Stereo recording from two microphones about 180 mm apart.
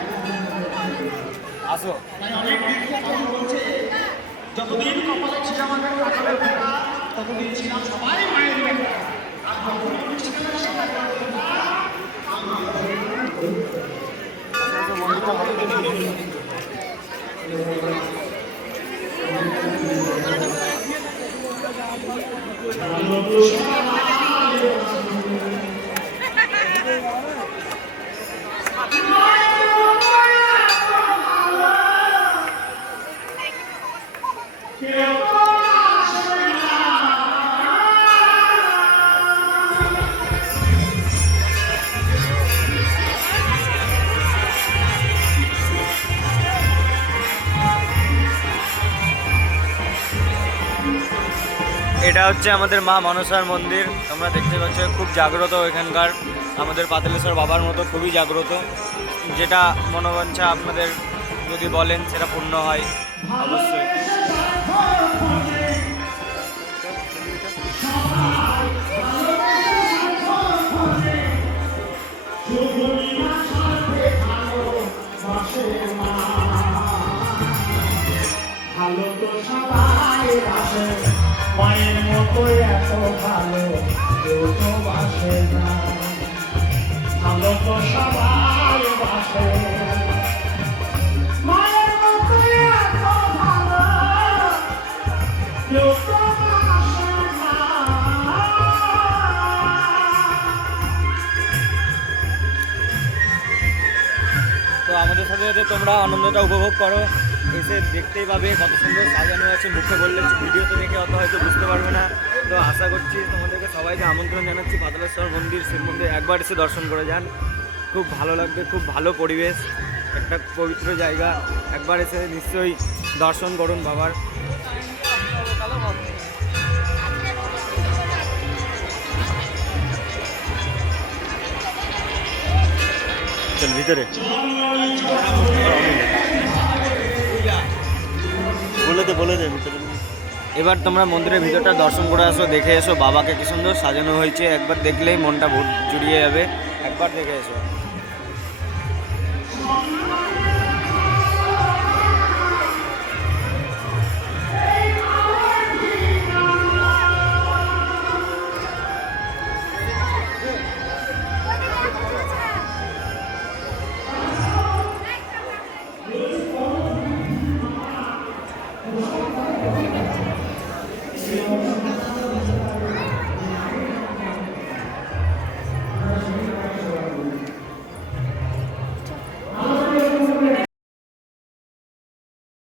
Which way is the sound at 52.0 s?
15° left (ahead or behind).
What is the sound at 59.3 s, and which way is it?
Speech, 30° left (ahead or behind).